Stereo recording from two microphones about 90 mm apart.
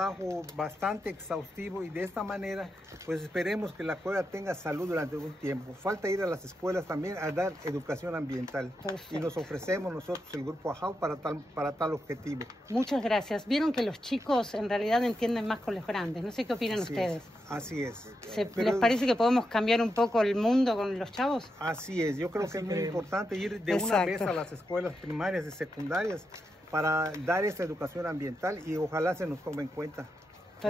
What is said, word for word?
trabajo bastante exhaustivo y de esta manera pues esperemos que la cueva tenga salud durante un tiempo. Falta ir a las escuelas también a dar educación ambiental. Perfecto. Y nos ofrecemos nosotros el grupo AHAU para tal, para tal objetivo. Muchas gracias. Vieron que los chicos en realidad entienden más con los grandes. No sé qué opinan así ustedes. Es, así es. ¿Se, Pero, ¿Les parece que podemos cambiar un poco el mundo con los chavos? Así es. Yo creo así que es muy importante ir de Exacto. una vez a las escuelas primarias y secundarias para dar esta educación ambiental y ojalá se nos tome en cuenta.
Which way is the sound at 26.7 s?
30° right (ahead or behind).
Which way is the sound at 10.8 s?
30° right (ahead or behind).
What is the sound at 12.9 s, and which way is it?
Speech, 5° left (ahead or behind).